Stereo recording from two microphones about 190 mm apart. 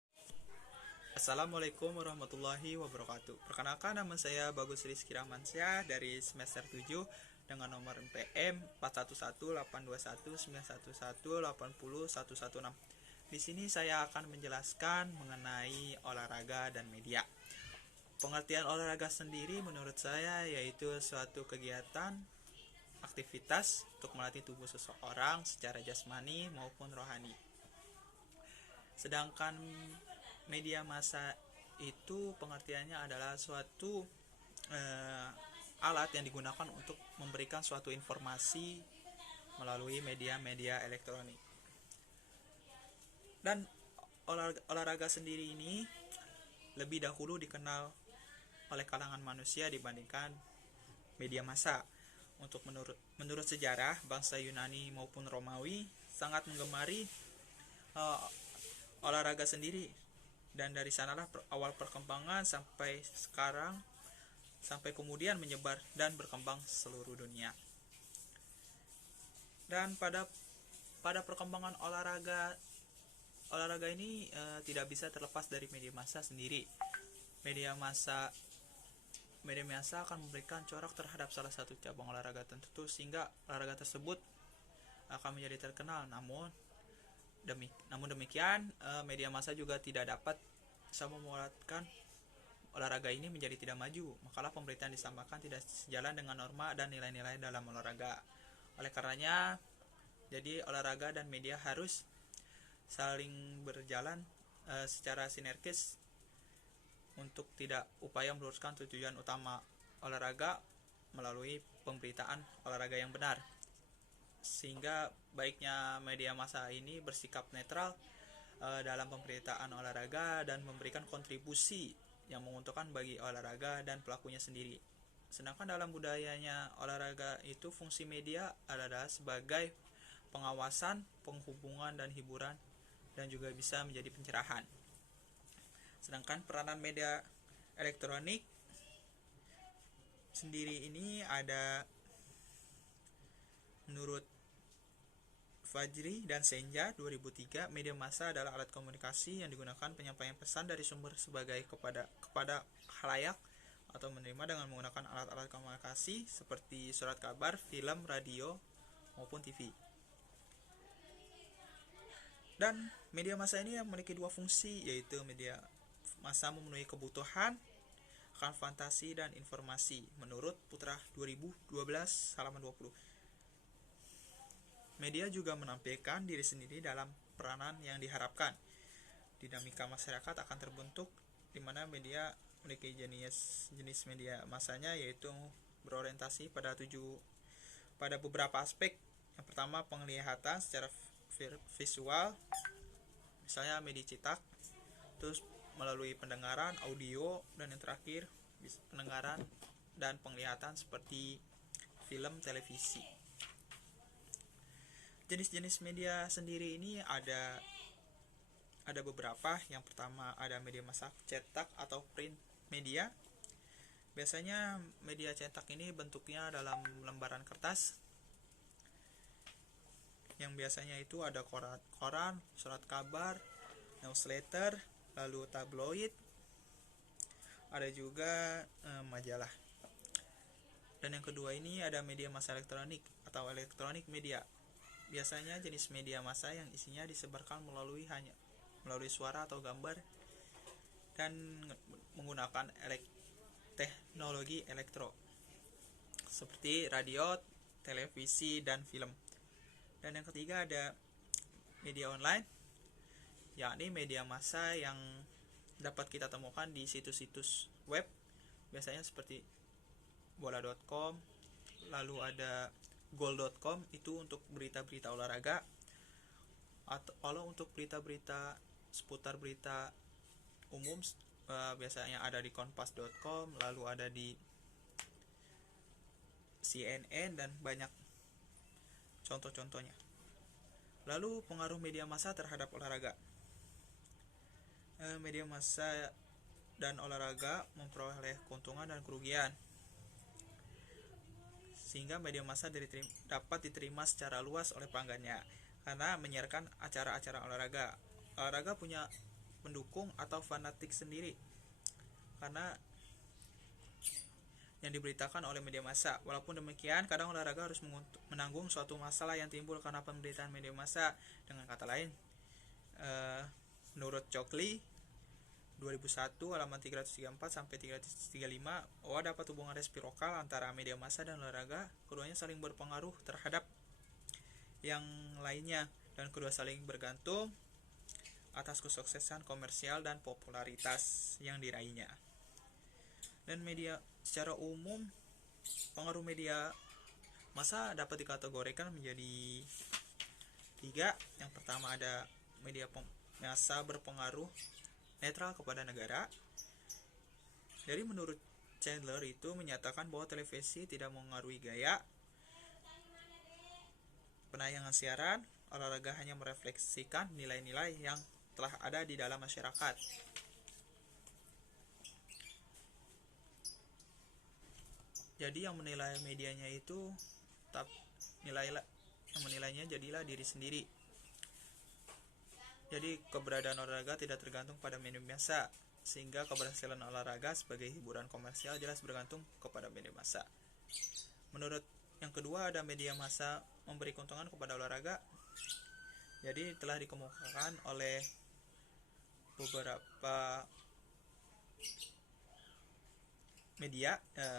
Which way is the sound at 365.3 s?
15° right (ahead or behind).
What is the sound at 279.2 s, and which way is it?
Speech, 10° right (ahead or behind).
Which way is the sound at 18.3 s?
15° right (ahead or behind).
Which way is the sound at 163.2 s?
10° right (ahead or behind).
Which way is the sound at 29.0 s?
15° right (ahead or behind).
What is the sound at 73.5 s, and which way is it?
Speech, 15° right (ahead or behind).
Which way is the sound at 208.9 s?
15° right (ahead or behind).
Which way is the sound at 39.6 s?
15° right (ahead or behind).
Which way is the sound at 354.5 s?
10° right (ahead or behind).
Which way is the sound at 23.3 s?
15° right (ahead or behind).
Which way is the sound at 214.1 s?
10° right (ahead or behind).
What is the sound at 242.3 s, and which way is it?
Speech, 15° right (ahead or behind).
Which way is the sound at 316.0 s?
10° right (ahead or behind).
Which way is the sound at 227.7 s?
5° right (ahead or behind).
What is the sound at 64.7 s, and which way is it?
Speech, 10° right (ahead or behind).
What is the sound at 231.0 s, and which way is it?
Speech, 10° right (ahead or behind).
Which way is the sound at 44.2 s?
15° right (ahead or behind).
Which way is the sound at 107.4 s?
20° right (ahead or behind).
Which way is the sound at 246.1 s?
15° right (ahead or behind).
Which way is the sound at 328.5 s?
10° right (ahead or behind).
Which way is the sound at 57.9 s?
10° right (ahead or behind).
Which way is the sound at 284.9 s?
10° right (ahead or behind).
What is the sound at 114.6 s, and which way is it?
Speech, 15° right (ahead or behind).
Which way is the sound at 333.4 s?
10° right (ahead or behind).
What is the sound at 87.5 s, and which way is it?
Speech, 20° right (ahead or behind).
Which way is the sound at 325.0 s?
10° right (ahead or behind).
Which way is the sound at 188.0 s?
10° right (ahead or behind).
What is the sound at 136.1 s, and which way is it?
Speech, 10° right (ahead or behind).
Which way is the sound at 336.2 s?
10° right (ahead or behind).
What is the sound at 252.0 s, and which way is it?
Speech, 15° right (ahead or behind).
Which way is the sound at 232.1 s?
10° right (ahead or behind).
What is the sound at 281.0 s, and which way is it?
Speech, 10° right (ahead or behind).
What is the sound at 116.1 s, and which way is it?
Speech, 15° right (ahead or behind).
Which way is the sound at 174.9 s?
15° right (ahead or behind).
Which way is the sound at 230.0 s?
10° right (ahead or behind).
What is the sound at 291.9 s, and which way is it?
Speech, 10° right (ahead or behind).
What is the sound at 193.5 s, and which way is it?
A man's voice, 10° right (ahead or behind).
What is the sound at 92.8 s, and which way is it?
Speech, 20° right (ahead or behind).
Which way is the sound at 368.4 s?
15° right (ahead or behind).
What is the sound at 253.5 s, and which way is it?
Speech, 15° right (ahead or behind).